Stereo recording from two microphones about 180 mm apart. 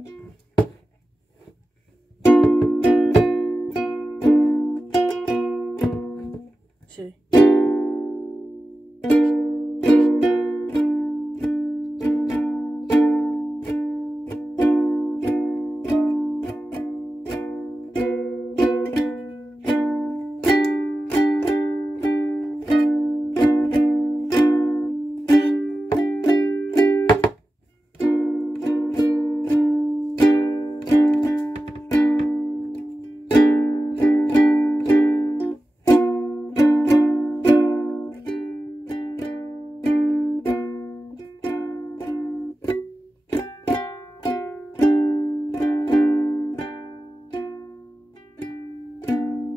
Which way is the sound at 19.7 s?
Centre (ahead or behind).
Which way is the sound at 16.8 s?
10° left (ahead or behind).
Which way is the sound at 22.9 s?
10° left (ahead or behind).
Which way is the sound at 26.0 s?
20° left (ahead or behind).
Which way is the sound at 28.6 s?
20° left (ahead or behind).